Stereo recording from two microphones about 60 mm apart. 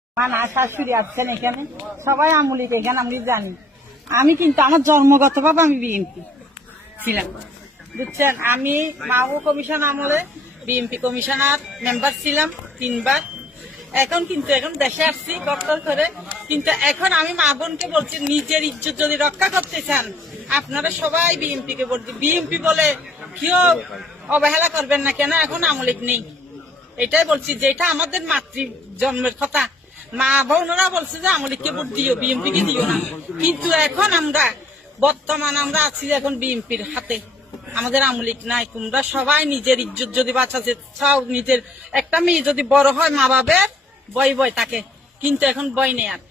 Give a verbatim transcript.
মানা শাশুড়ি আসছেন এখানে, সবাই আমলিক এখানে আমি জানি। আমি কিন্তু আমার জন্মগত ভাবে আমি বিএনপি ছিলাম, বুঝছেন। আমি মাহবুব কমিশন আমলে বিএনপি কমিশনার মেম্বার ছিলাম তিনবার। এখন কিন্তু এখন দেশে আসছি ডক্টর করে, কিন্তু এখন আমি মা বোনকে বলছি নিজের ইজ্জত যদি রক্ষা করতে চান আপনারা সবাই বিএনপি কে ভোট দিন। বিএনপি বলে কেউ অবহেলা করবেন না, কেন এখন আমলিক নেই। এটাই বলছি, যেটা আমাদের মাতৃ জন্মের কথা। মা বোনরা বলছে যে আমলিককে ভোট দিও, বিএনপি কে দিও না, কিন্তু এখন আমরা বর্তমান আমরা আছি এখন বিএনপির হাতে, আমাদের আমলিক নাই। তোমরা সবাই নিজের ইজ্জত যদি বাঁচাতে চাও, নিজের একটা মেয়ে যদি বড় হয় মা বাবার ভয় ভয় থাকে, কিন্তু এখন ভয় নেই আর।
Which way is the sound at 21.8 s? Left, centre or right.
Centre.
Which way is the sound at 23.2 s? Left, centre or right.
Centre.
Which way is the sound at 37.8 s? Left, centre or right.
Right.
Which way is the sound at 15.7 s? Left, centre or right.
Right.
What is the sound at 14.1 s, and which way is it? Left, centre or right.
A man's voice, centre.